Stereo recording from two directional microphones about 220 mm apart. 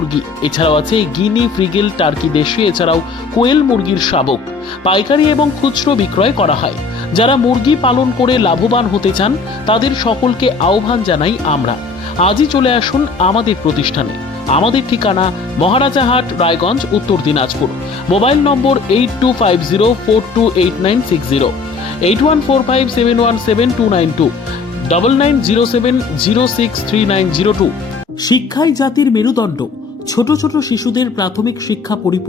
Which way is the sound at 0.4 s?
20° left (ahead or behind).